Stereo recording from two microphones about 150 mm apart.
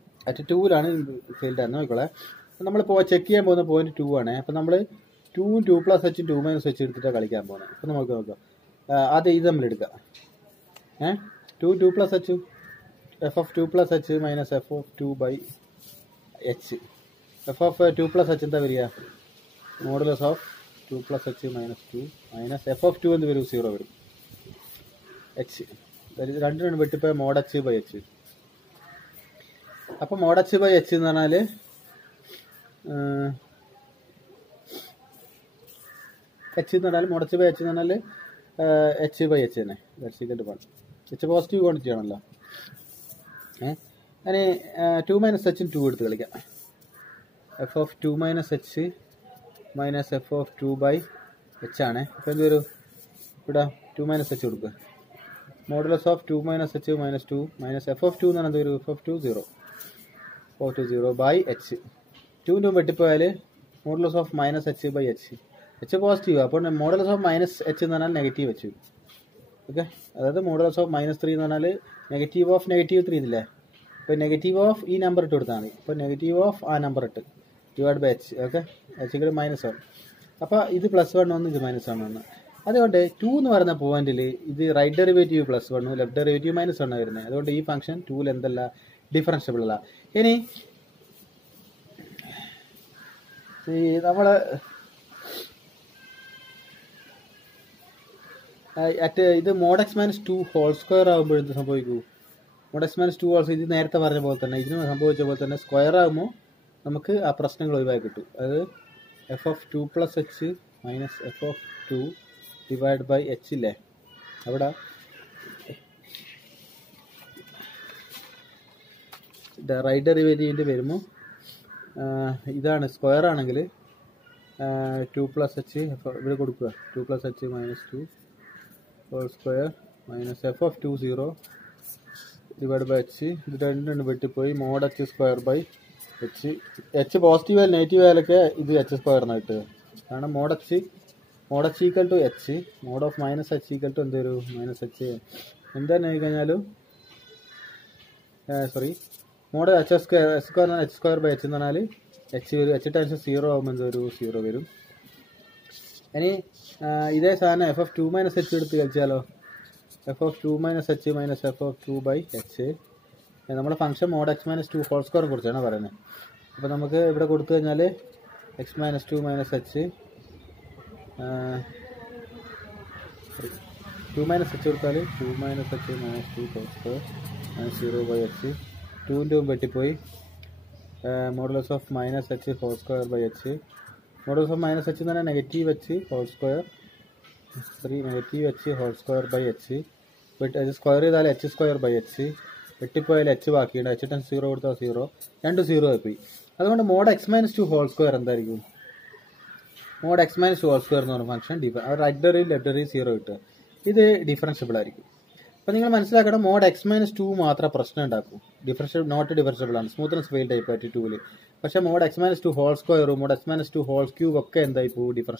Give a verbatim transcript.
At ടൂവിലാണ് field ആയിരുന്നു നോക്കിക്കോളെ. നമ്മളിപ്പോൾ check ചെയ്യാൻ പോകുന്ന പോയിന്റ് ടു ആണ്. അപ്പം നമ്മൾ ടൂവും two plus എച്ചും to minus H എടുത്തിട്ടാണ് കളിക്കാൻ പോകുന്നത്. അപ്പം നമുക്ക് നോക്കാം. ആദ്യം ഇത് നമ്മൾ എടുക്കുക. ഏഹ് to two plus H F of two plus H minus F of two by H. F of two plus H എന്താ വരിക? Modulus of two plus H minus two minus F of two എന്ന് വരും, zero വരും. H രണ്ടു രണ്ട് വെട്ടിപ്പോൾ mode H by H. അപ്പം mode H by H എന്ന് പറഞ്ഞാൽ എച്ച് എന്ന് പറഞ്ഞാൽ മോഡ് എച്ച് ബൈ എച്ച് എന്ന് പറഞ്ഞാൽ എച്ച് ബൈ എച്ച് തന്നെ. എച്ച് പോസിറ്റീവ് ക്വാണ്ടിറ്റി ആണല്ലോ. ഏഹ് അതിന് ടു മൈനസ് എച്ചും ടു എടുത്ത് കളിക്കാം. F of two minus H minus F of two by H ആണ്. അപ്പോൾ എന്ത് വരും? ഇവിടെ ടു മൈനസ് എച്ച് കൊടുക്കുക. Modulus of two minus H minus two minus F of two എന്ന് പറഞ്ഞാൽ എന്ത് വരും? F of two zero F of two zero by H. ടൂവിൻ്റെ വെട്ടിപ്പോയാൽ modulus of minus H by H. H positive, അപ്പോൾ modulus of minus H എന്ന് പറഞ്ഞാൽ negative H. Okay, അതായത് modulus of minus three എന്ന് പറഞ്ഞാൽ നെഗറ്റീവ് ഓഫ് നെഗറ്റീവ് ത്രീ ഇല്ലേ? ഇപ്പോൾ negative of ഈ number ഇട്ട് കൊടുത്താൽ മതി. ഇപ്പോൾ നെഗറ്റീവ് ഓഫ് ആ നമ്പർ ഇട്ട് divide by H. Okay, H ഇവിടെ മൈനസ് വൺ. അപ്പോൾ ഇത് പ്ലസ് വൺ ഒന്ന്, ഇത് മൈനസ് വൺ ഒന്ന്. അതുകൊണ്ട് ടു എന്ന് പറയുന്ന പോയിന്റിൽ ഇത് റൈറ്റ് ഡെറിവേറ്റീവ് പ്ലസ് വണ്ണും ലെഫ്റ്റ് ഡെറിവേറ്റീവ് മൈനസ് വണ്ണും വരുന്നത്. അതുകൊണ്ട് ഈ ഫംഗ്ഷൻ ടൂവിൽ എന്തല്ല, ഡിഫറൻഷ്യബിൾ അല്ല. ഇനി നമ്മൾ അറ്റ് ഇത് mode X minus two whole square ആകുമ്പോൾ എന്ത് സംഭവിക്കൂ? Mode X minus two holes ഇത് നേരത്തെ പറഞ്ഞ പോലെ തന്നെ ഇതിന് സംഭവിച്ച പോലെ തന്നെ സ്ക്വയർ ആകുമ്പോൾ നമുക്ക് ആ പ്രശ്നങ്ങൾ ഒഴിവാക്കി കിട്ടും. അത് F of two plus H minus F of two divide by H ഇല്ലേ? അവിടെ റൈറ്റ് ഡെറിവേറ്റീവിൻ്റെ വരുമ്പോൾ ഇതാണ് സ്ക്വയർ ആണെങ്കിൽ ടു പ്ലസ് എച്ച് ഇവിടെ കൊടുക്കുക. Two plus H minus two whole square minus F of two zero divide by H. ഇത് രണ്ട് രണ്ട് വെട്ടിപ്പോയി mode H square by H. H positive ആയാലും നെഗറ്റീവ് ആയാലൊക്കെ ഇത് എച്ച് സ്ക്വയർ എന്നാണ് കിട്ടുക. കാരണം mode H mode H equal to H, mode of minus H equal to എന്തൊരു minus H. എന്താണെന്ന് ആയി കഴിഞ്ഞാലും sorry mode H square H square H square by H എന്ന് പറഞ്ഞാൽ എച്ച് വരും. എച്ച് ടൈംസ് സീറോ ആകുമ്പോൾ എന്തൊരു സീറോ വരും. ഇനി ഇതേ സാധനം F of two minus H എടുത്ത് കളിച്ചാലോ? F of two minus H minus F of two by H. നമ്മുടെ function mode X minus two whole സ്ക്വയറിനെ കുറിച്ചാണ് പറയുന്നത്. അപ്പോൾ നമുക്ക് ഇവിടെ കൊടുത്തു കഴിഞ്ഞാൽ X minus two minus H two minus H കൊടുത്താൽ to minus H minus two whole square minus zero by H. ടൂവിൻ്റെ വെട്ടിപ്പോയി modulus of minus H whole square by H. Modulus of minus H എന്ന് പറഞ്ഞാൽ negative H whole square three negative H whole square by H. H square ചെയ്താൽ H square by H. വെട്ടിപ്പോയാൽ H ബാക്കിയുണ്ട്. H ten zero കൊടുത്താൽ zero, രണ്ട് zero ആയിപ്പോയി. അതുകൊണ്ട് mode X minus two whole square എന്തായിരിക്കും? Mode X minus two whole square എന്ന് പറഞ്ഞ function differ right derivative left derivative zero കിട്ടുക. ഇത് ഡിഫറൻഷ്യബിൾ ആയിരിക്കും. അപ്പോൾ നിങ്ങൾ മനസ്സിലാക്കണം, മോഡ് എക്സ് മൈനസ് ടു മാത്രം പ്രശ്നം ഉണ്ടാക്കും. ഡിഫറൻഷ്യബിൾ നോട്ട് ഡിഫറൻഷ്യബിൾ ആണ്. സ്മൂത്ത്നെസ് ഫെയിൽ ടൈപ്പ് ആയിട്ട് ടൂവിൽ. പക്ഷേ mode X minus two whole സ്ക്വയറും mode X minus two whole cube ഒക്കെ എന്തായി പോകും? ഡിഫറൻഷ്യബിൾ.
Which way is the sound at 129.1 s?
20° left (ahead or behind).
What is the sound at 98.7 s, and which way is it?
Speech, 30° left (ahead or behind).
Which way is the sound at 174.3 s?
25° left (ahead or behind).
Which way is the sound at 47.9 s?
25° left (ahead or behind).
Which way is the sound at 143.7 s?
25° left (ahead or behind).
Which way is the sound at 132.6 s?
25° left (ahead or behind).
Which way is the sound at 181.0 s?
25° left (ahead or behind).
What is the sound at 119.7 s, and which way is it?
Speech, 30° left (ahead or behind).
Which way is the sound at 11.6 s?
25° left (ahead or behind).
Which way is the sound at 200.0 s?
25° left (ahead or behind).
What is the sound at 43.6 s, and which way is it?
Speech, 25° left (ahead or behind).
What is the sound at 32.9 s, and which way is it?
Speech, 25° left (ahead or behind).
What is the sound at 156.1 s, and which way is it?
Speech, 25° left (ahead or behind).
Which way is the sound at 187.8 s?
25° left (ahead or behind).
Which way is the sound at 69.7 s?
25° left (ahead or behind).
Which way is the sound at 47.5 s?
25° left (ahead or behind).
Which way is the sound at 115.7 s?
70° left (ahead or behind).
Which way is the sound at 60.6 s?
30° left (ahead or behind).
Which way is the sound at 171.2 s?
25° left (ahead or behind).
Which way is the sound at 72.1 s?
30° left (ahead or behind).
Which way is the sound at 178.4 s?
25° left (ahead or behind).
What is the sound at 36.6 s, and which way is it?
Speech, 25° left (ahead or behind).